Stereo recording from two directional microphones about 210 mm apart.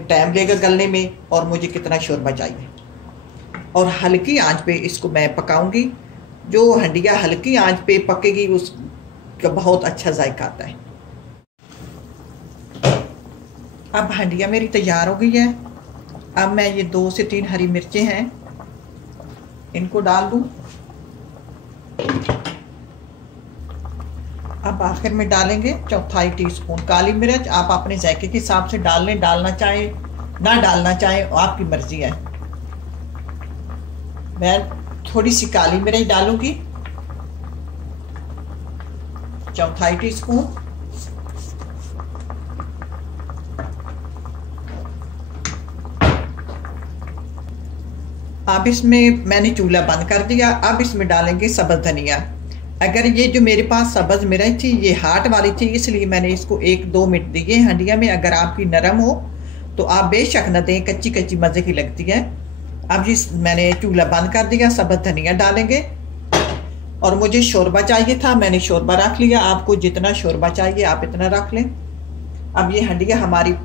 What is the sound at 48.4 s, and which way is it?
Speech, 40° left (ahead or behind).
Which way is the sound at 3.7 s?
45° left (ahead or behind).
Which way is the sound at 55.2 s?
45° left (ahead or behind).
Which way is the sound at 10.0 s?
50° left (ahead or behind).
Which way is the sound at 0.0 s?
50° left (ahead or behind).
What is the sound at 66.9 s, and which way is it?
A woman's voice, 50° left (ahead or behind).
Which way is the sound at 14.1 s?
45° left (ahead or behind).